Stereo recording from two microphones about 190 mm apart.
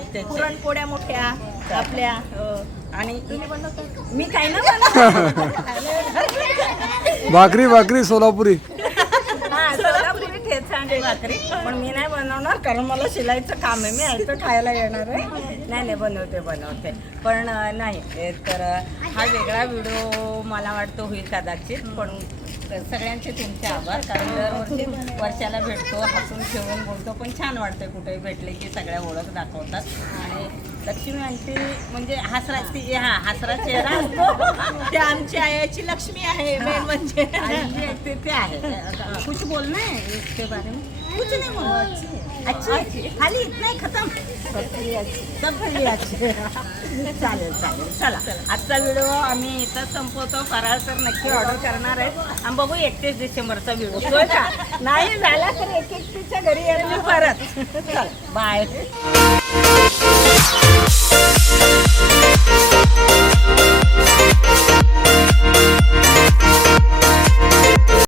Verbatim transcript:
पुरणपोळ्या मोठ्या आपल्या आणि मी काय ना भाकरी भाकरी सोलापुरी सोलापुरी ठेचा आणि भाकरी, पण मी नाही बनवणार कारण मला शिलाईचं काम आहे. मी आयतं खायला येणार आहे. नाही नाही बनवते बनवते पण नाही. तर हा वेगळा व्हिडिओ मला वाटतं होईल कदाचित. पण सगळ्यांचे तुमचे आभार, कारण दरवर्षी वर्षाला भेटतो, हसून खेळून बोलतो, पण छान वाटतं कुठेही भेटले की सगळ्या ओळख दाखवतात. आणि लक्ष्मी आंटी म्हणजे हसरा ती हा हसरा चेहरा असतो. ते आमची आयाची लक्ष्मी आहे मेन म्हणजे ते ते आहे. कुछ बोलना है इसके बारे में? कुछ नहीं बोलना. अच्छी खाली इतना ही खतम सब अच्छी. चालेल चालेल चला आजचा व्हिडिओ आम्ही इथं संपवतो. फराळ तर नक्की ऑर्डर करणार आहेत आणि बघू एकतीस डिसेंबरचा व्हिडिओ का नाही झाला तर एक एकटीच्या घरी येणार परत. चल बाय.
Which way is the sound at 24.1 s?
60° left (ahead or behind).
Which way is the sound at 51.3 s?
15° left (ahead or behind).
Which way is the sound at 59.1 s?
Centre (ahead or behind).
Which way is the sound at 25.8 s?
45° left (ahead or behind).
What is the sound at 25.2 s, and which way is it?
A woman's voice, 5° left (ahead or behind).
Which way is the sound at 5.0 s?
Centre (ahead or behind).